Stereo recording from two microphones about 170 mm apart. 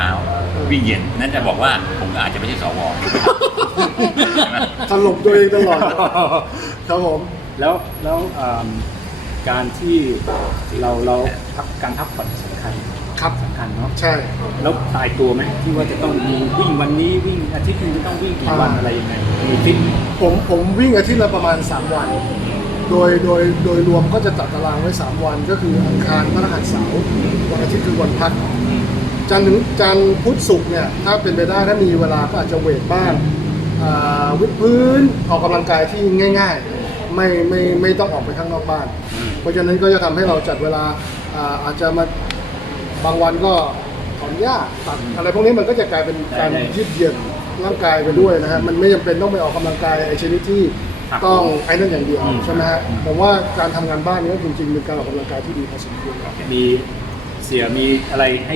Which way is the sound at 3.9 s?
25° right (ahead or behind).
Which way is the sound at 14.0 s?
20° left (ahead or behind).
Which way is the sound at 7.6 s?
20° right (ahead or behind).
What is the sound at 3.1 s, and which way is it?
Snicker, 20° left (ahead or behind).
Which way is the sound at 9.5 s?
20° right (ahead or behind).